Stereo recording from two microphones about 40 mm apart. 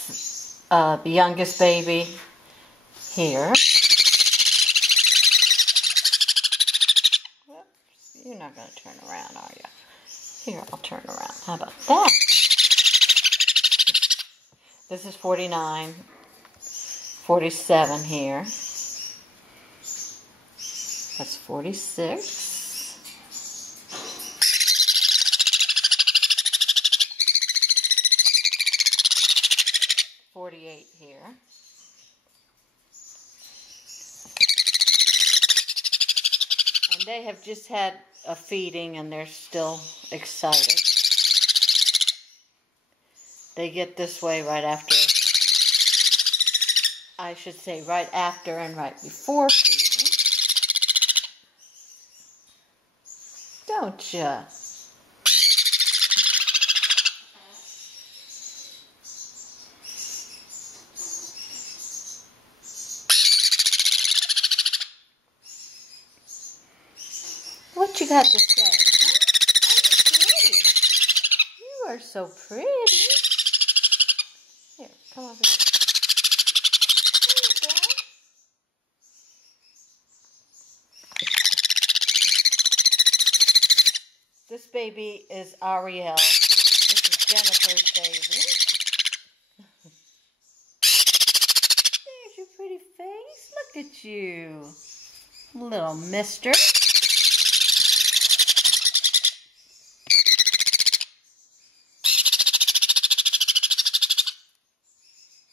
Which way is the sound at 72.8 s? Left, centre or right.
Right.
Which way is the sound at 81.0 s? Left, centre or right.
Centre.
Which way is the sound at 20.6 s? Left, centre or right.
Centre.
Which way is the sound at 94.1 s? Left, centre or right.
Centre.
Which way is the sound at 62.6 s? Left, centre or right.
Centre.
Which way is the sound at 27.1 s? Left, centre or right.
Left.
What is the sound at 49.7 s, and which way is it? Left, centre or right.
Frog, centre.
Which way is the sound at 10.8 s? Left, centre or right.
Right.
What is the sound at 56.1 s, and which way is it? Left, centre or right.
Bird, right.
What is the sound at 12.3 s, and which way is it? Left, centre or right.
Bird, centre.